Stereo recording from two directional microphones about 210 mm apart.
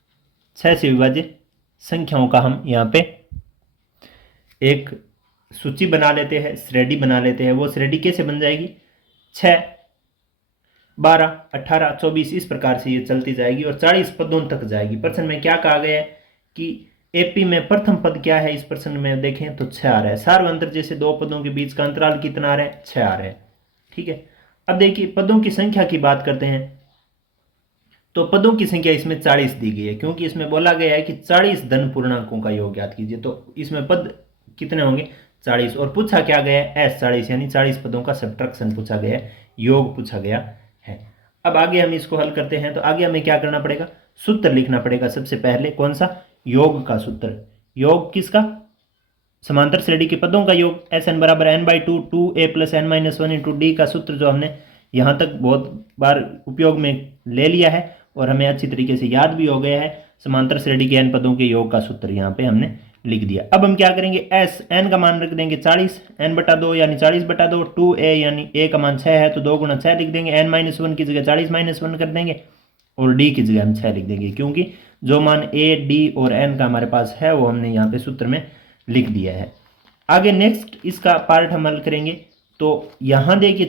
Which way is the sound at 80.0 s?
45° right (ahead or behind).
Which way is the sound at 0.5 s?
40° right (ahead or behind).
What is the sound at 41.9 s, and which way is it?
Speech, 45° right (ahead or behind).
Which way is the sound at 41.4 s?
45° right (ahead or behind).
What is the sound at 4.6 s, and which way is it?
Speech, 45° right (ahead or behind).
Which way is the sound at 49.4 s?
40° right (ahead or behind).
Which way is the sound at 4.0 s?
40° right (ahead or behind).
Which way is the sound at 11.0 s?
40° right (ahead or behind).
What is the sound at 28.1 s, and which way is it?
Speech, 45° right (ahead or behind).